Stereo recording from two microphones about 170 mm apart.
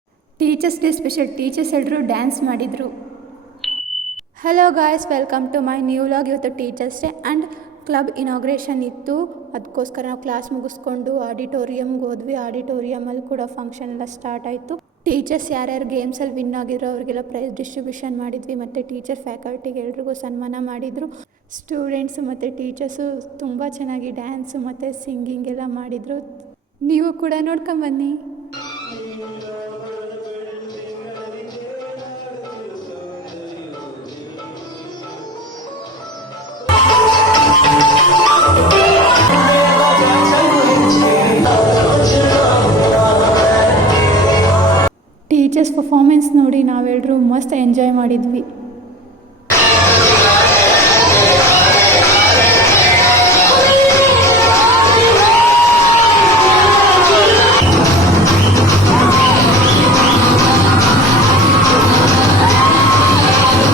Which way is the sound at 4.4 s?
50° right (ahead or behind).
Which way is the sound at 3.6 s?
Centre (ahead or behind).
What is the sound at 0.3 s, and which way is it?
A woman's voice, 65° right (ahead or behind).